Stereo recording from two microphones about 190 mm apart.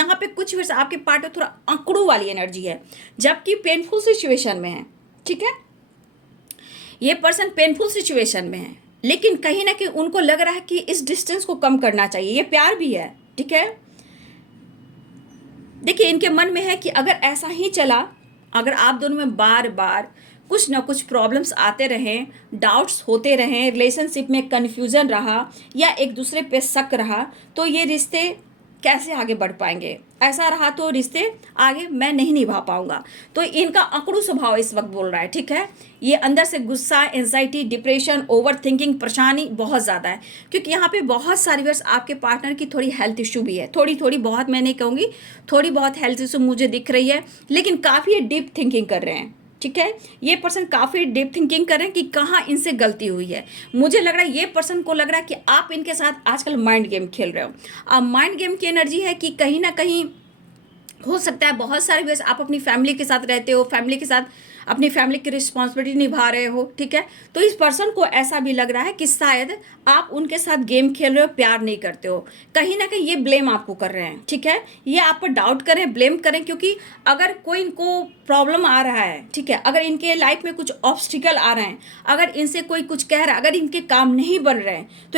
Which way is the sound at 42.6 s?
45° right (ahead or behind).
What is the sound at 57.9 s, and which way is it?
A woman's voice, 45° right (ahead or behind).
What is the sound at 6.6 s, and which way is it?
Speech, 40° right (ahead or behind).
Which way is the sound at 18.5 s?
45° right (ahead or behind).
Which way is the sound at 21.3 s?
50° right (ahead or behind).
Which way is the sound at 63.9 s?
45° right (ahead or behind).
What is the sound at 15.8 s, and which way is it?
Speech, 40° right (ahead or behind).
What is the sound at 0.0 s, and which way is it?
Speech, 40° right (ahead or behind).